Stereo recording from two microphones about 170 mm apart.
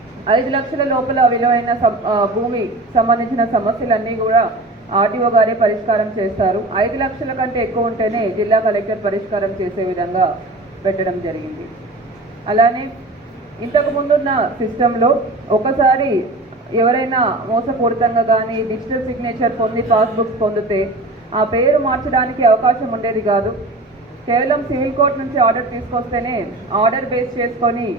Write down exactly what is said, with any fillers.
ఐదు లక్షల లోపల విలువైన భూమి సంబంధించిన సమస్యలన్నీ కూడా ఆర్టీఓ గారే పరిష్కారం చేస్తారు. ఐదు లక్షల కంటే ఎక్కువ ఉంటేనే జిల్లా కలెక్టర్ పరిష్కారం చేసే విధంగా పెట్టడం జరిగింది. అలానే ఇంతకు ముందున్న సిస్టంలో ఒకసారి ఎవరైనా మోసపూరితంగా కానీ డిజిటల్ సిగ్నేచర్ పొంది పాస్బుక్స్ పొందితే ఆ పేరు మార్చడానికి అవకాశం ఉండేది కాదు. కేవలం సివిల్ కోర్ట్ నుంచి ఆర్డర్ తీసుకొస్తేనే ఆర్డర్ బేస్ చేసుకొని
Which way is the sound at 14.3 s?
35° right (ahead or behind).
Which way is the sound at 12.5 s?
30° right (ahead or behind).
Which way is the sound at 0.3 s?
30° right (ahead or behind).